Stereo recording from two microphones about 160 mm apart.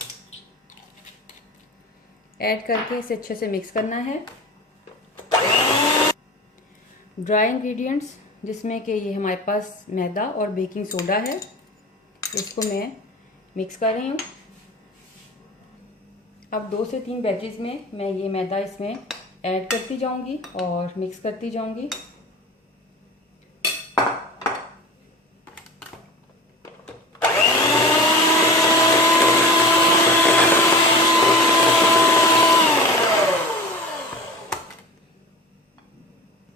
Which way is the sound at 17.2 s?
35° left (ahead or behind).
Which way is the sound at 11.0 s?
70° left (ahead or behind).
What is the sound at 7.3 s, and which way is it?
A woman's voice, 50° left (ahead or behind).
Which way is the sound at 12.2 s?
20° left (ahead or behind).